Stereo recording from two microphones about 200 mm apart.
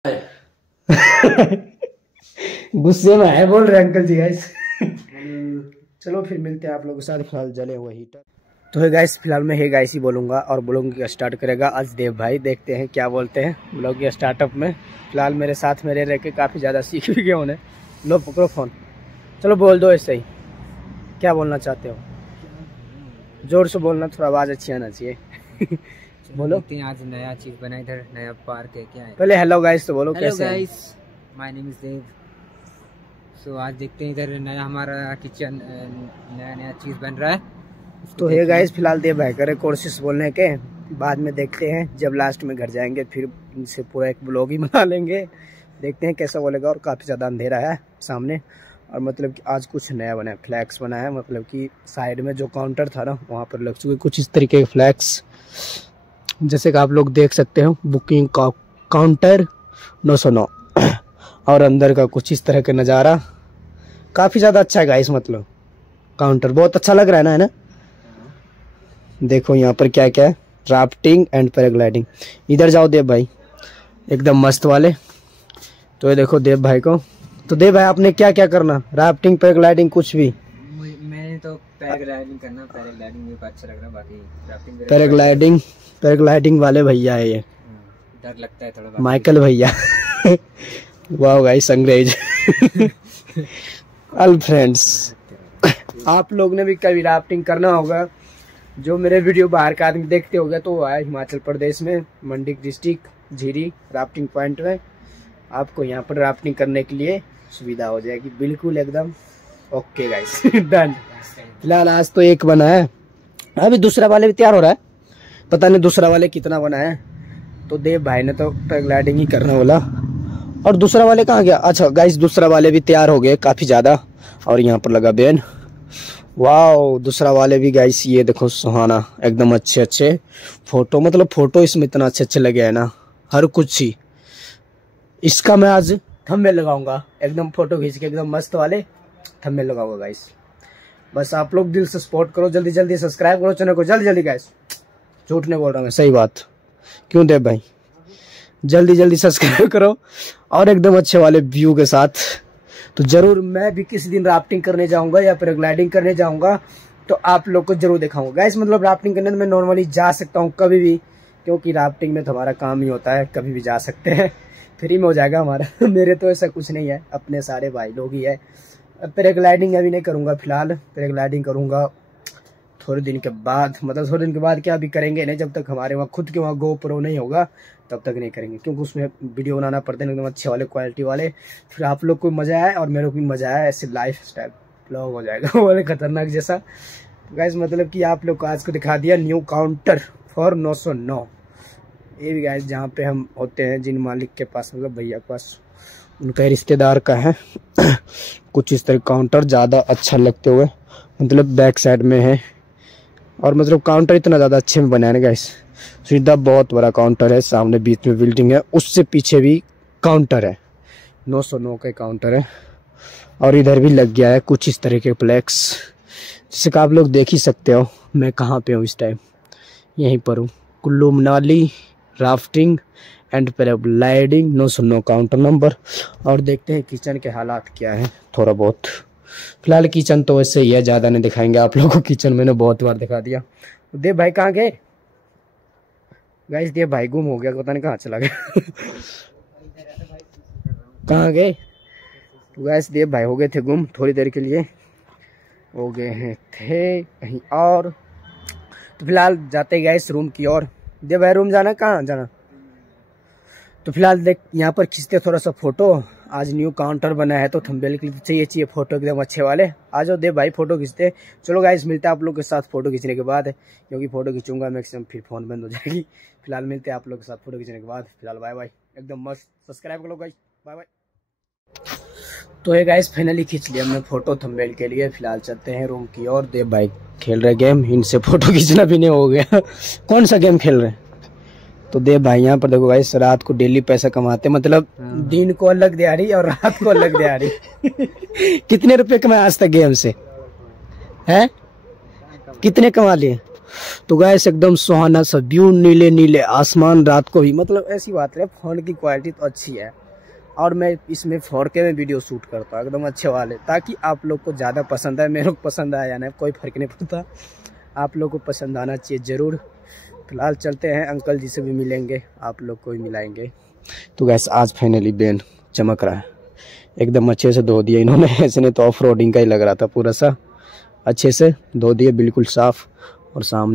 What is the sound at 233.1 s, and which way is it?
Speech, 15° right (ahead or behind).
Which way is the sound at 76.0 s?
Centre (ahead or behind).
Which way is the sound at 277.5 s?
Centre (ahead or behind).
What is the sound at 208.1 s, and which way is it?
A man's voice, 5° left (ahead or behind).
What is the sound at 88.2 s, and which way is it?
Speech, 25° right (ahead or behind).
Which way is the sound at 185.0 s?
10° right (ahead or behind).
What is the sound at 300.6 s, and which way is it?
Speech, 10° right (ahead or behind).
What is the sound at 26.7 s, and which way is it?
Speech, 30° right (ahead or behind).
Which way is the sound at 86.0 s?
10° left (ahead or behind).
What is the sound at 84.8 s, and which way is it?
A man's voice, 35° left (ahead or behind).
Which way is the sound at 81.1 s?
5° right (ahead or behind).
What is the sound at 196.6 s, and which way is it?
A man's voice, 5° left (ahead or behind).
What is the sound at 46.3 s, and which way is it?
Speech, 10° right (ahead or behind).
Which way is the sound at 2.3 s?
35° left (ahead or behind).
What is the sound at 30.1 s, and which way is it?
Speech, 25° right (ahead or behind).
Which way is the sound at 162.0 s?
10° right (ahead or behind).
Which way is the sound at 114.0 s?
10° right (ahead or behind).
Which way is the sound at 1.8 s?
15° left (ahead or behind).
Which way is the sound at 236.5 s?
10° right (ahead or behind).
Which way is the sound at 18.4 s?
15° left (ahead or behind).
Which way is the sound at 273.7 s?
20° right (ahead or behind).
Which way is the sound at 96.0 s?
35° right (ahead or behind).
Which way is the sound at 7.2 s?
15° right (ahead or behind).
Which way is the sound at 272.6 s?
5° right (ahead or behind).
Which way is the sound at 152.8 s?
10° left (ahead or behind).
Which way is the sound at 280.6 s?
5° left (ahead or behind).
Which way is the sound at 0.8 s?
Centre (ahead or behind).